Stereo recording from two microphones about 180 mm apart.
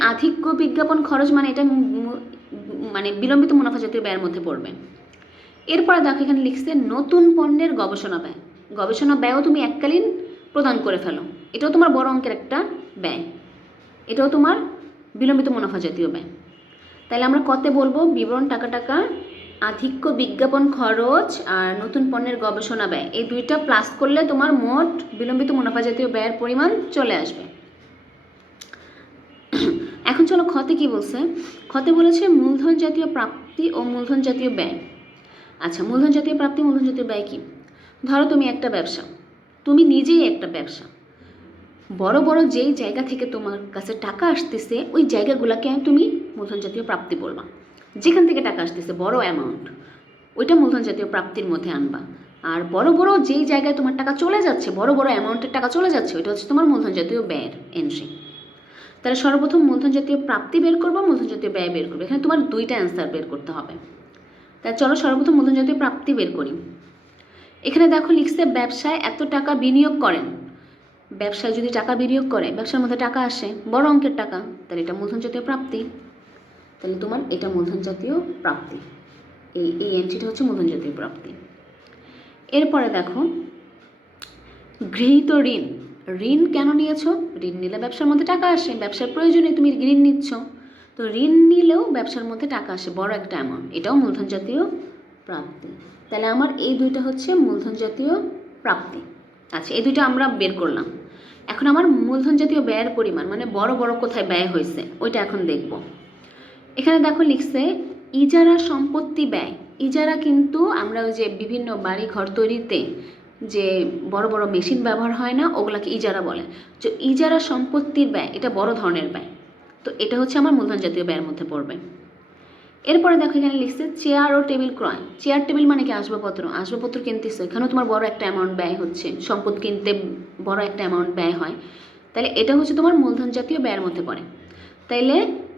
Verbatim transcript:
আধিক্য বিজ্ঞাপন খরচ মানে এটা মানে বিলম্বিত মুনাফা জাতীয় ব্যয়ের মধ্যে পড়বে। এরপরে দেখো এখানে লিখছে নতুন পণ্যের গবেষণা ব্যয়। গবেষণা ব্যয়ও তুমি এককালীন প্রদান করে ফেলো, এটাও তোমার বড় অঙ্কের একটা ব্যয়, এটাও তোমার বিলম্বিত মুনাফা জাতীয় ব্যয়। তাহলে আমরা কতে বলবো বিবরণ টাকা টাকা, আধিক্য বিজ্ঞাপন খরচ আর নতুন পণ্যের গবেষণা ব্যয়, এই দুইটা প্লাস করলে তোমার মোট বিলম্বিত মুনাফা জাতীয় ব্যয়ের পরিমাণ চলে আসবে। এখন চলো খতে কি বলছে। খতে বলেছে মূলধন জাতীয় প্রাপ্তি ও মূলধন জাতীয় ব্যয়। আচ্ছা, মূলধন জাতীয় প্রাপ্তি মূলধন জাতীয় ব্যয় কি? ধরো তুমি একটা ব্যবসা, তুমি নিজেই একটা ব্যবসা, বড় বড় যেই জায়গা থেকে তোমার কাছে টাকা আসতেছে ওই জায়গাগুলোকে তুমি মূলধন জাতীয় প্রাপ্তি বলবা। যেখান থেকে টাকা আসতেছে বড় অ্যামাউন্ট, ওইটা মূলধন জাতীয় প্রাপ্তির মধ্যে আনবা। আর বড় বড় যেই জায়গায় তোমার টাকা চলে যাচ্ছে, বড় বড় অ্যামাউন্টের টাকা চলে যাচ্ছে, ওইটা হচ্ছে তোমার মূলধন জাতীয় ব্যয়ের এন্ট্রি। তাহলে সর্বপ্রথম মূলধন জাতীয় প্রাপ্তি বের করবো, মূলধন জাতীয় ব্যয় বের করবো। এখানে তোমার দুইটা অ্যান্সার বের করতে হবে। তাই চলো সর্বপ্রথম মূলধন জাতীয় প্রাপ্তি বের করি। এখানে দেখো লিখছে ব্যবসায় এত টাকা বিনিয়োগ করেন। ব্যবসায় যদি টাকা বিনিয়োগ করে, ব্যবসার মধ্যে টাকা আসে বড় অঙ্কের টাকা, তাহলে এটা মূলধন জাতীয় প্রাপ্তি। তাহলে তোমার এটা মূলধন জাতীয় প্রাপ্তি, এই এই এন্ট্রিটা হচ্ছে মূলধন জাতীয় প্রাপ্তি। এরপরে দেখো গৃহীত ঋণ। ঋণ কেন নিয়েছ? ঋণ নিলে ব্যবসার মধ্যে টাকা আসে, ব্যবসার প্রয়োজনে তুমি ঋণ নিচ্ছ, তো ঋণ নিলেও ব্যবসার মধ্যে টাকা আসে বড় একটা অ্যামাউন্ট, এটাও মূলধন জাতীয় প্রাপ্তি। তাহলে আমার এই দুইটা হচ্ছে মূলধন জাতীয় প্রাপ্তি। আচ্ছা, এই দুইটা আমরা বের করলাম। এখন আমার মূলধন জাতীয় ব্যয়ের পরিমাণ মানে বড় বড় কোথায় ব্যয় হয়েছে ওইটা এখন দেখব। এখানে দেখো লিখছে ইজারা সম্পত্তি ব্যয়। ইজারা কিন্তু আমরা ওই যে বিভিন্ন বাড়ি ঘর তৈরিতে যে বড় বড় মেশিন ব্যবহার হয় না, ওগুলাকে ইজারা বলে। তো ইজারা সম্পত্তির ব্যয় এটা বড় ধরনের ব্যয়, তো এটা হচ্ছে আমার মূলধন জাতীয় ব্যয়ের মধ্যে পড়বে। এরপরে দেখো এখানে লিখছে চেয়ার ও টেবিল ক্রয়। চেয়ার টেবিল মানে কি? আসবাবপত্র। আসবাবপত্র কিনতেছে, এখানেও তোমার বড় একটা অ্যামাউন্ট ব্যয় হচ্ছে, সম্পদ কিনতে বড় একটা অ্যামাউন্ট ব্যয় হয়, তাহলে এটা হচ্ছে তোমার মূলধন জাতীয় ব্যয়ের মধ্যে পড়ে। তাইলে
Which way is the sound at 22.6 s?
5° left (ahead or behind).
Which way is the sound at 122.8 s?
5° left (ahead or behind).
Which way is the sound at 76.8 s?
20° left (ahead or behind).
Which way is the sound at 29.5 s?
Centre (ahead or behind).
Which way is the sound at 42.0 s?
5° right (ahead or behind).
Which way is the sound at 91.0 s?
10° left (ahead or behind).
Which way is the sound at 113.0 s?
5° right (ahead or behind).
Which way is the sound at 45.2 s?
Centre (ahead or behind).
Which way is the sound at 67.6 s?
Centre (ahead or behind).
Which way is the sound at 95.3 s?
20° left (ahead or behind).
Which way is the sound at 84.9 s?
10° left (ahead or behind).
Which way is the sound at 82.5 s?
5° left (ahead or behind).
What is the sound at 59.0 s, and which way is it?
A woman's voice, 5° left (ahead or behind).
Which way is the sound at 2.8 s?
5° left (ahead or behind).